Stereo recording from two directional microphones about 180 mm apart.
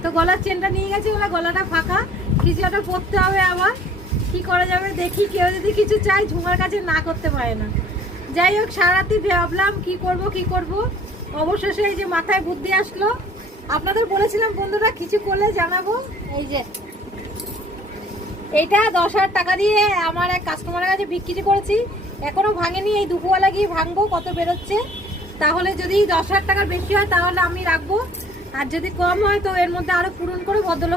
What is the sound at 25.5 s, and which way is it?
A woman's voice, centre (ahead or behind).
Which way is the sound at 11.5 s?
5° right (ahead or behind).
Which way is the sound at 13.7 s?
15° right (ahead or behind).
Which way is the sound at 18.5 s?
10° left (ahead or behind).